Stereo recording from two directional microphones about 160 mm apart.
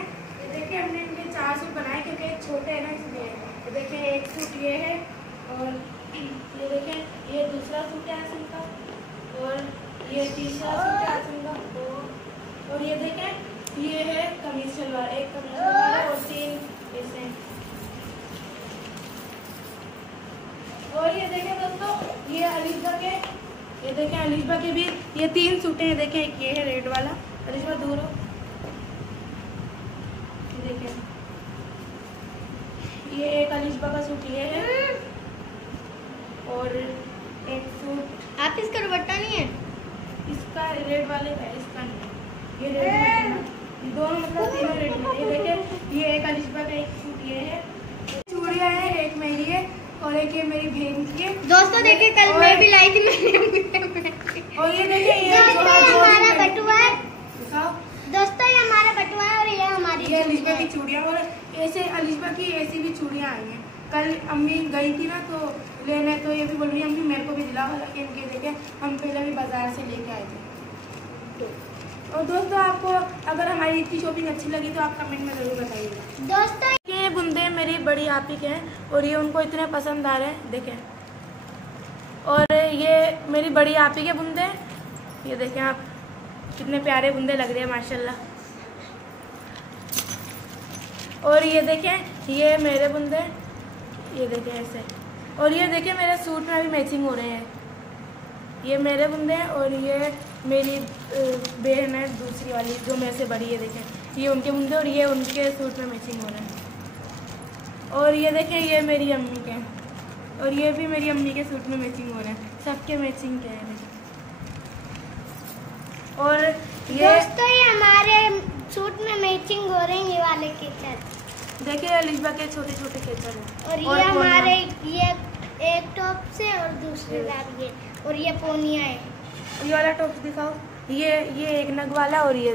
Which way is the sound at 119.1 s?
40° left (ahead or behind).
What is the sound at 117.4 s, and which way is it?
Child singing, 50° left (ahead or behind).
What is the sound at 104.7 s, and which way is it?
A woman's voice, 35° left (ahead or behind).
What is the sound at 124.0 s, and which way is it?
Child singing, 45° left (ahead or behind).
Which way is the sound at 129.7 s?
5° left (ahead or behind).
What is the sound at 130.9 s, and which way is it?
A woman's voice, 5° left (ahead or behind).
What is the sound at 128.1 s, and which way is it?
Child singing, 50° left (ahead or behind).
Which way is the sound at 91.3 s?
30° left (ahead or behind).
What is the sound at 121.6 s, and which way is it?
A woman's voice, centre (ahead or behind).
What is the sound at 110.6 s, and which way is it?
A child's voice, 40° left (ahead or behind).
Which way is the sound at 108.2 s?
35° left (ahead or behind).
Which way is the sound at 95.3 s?
30° left (ahead or behind).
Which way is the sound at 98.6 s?
30° left (ahead or behind).